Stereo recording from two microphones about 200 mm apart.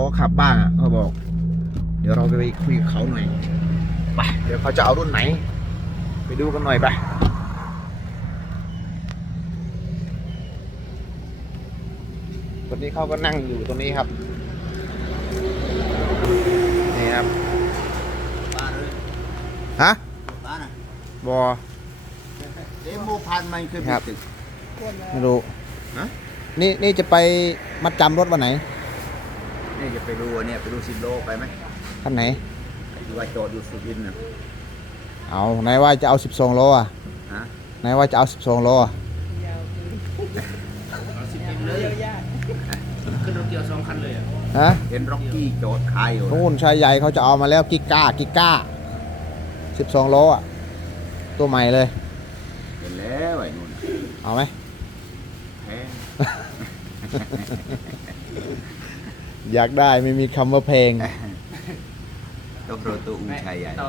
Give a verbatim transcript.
เขาขับบ้างอ่ะเขาบอกเดี๋ยวเราไปคุยกับเขาหน่อยไปเดี๋ยวเขาจะเอารุ่นไหนไปดูกันหน่อยไปตอนนี้เขาก็นั่งอยู่ตรงนี้ครับนี่ครับฮะบอเดโมพันมันคือครับไม่รู้นะนี่นี่จะไปมัดจำรถวันไหนนี่จะไปดูเนี่ยไปดูสิบโลไปไหมคันไหนที่ว่าจอดอยู่สุรินทร์น่ะเอาไหนว่าจะเอาสิบสองโลอ่ะฮะไหนว่าจะเอาสิบสองโลอ่ะเอาสิบเลยขึ้นรถเกี่ยวสองคันเลยอ่ะฮะเห็นร็อกกี้จอดขายอยู่นู่นชายใหญ่เขาจะเอามาแล้วกิก้ากิก้าสิบสองโลอ่ะตัวใหม่เลยเห็นแล้วไอ้นู่นเอาไหมแพงอยากได้ไม่มีคำว่าเพลงต้องรถตู้ชายใหญ่ต่อ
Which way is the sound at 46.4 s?
30° left (ahead or behind).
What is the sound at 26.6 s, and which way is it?
Speech, 20° left (ahead or behind).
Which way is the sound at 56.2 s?
25° left (ahead or behind).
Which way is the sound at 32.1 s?
25° left (ahead or behind).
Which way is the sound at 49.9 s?
25° left (ahead or behind).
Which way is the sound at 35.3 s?
25° left (ahead or behind).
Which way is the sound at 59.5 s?
30° left (ahead or behind).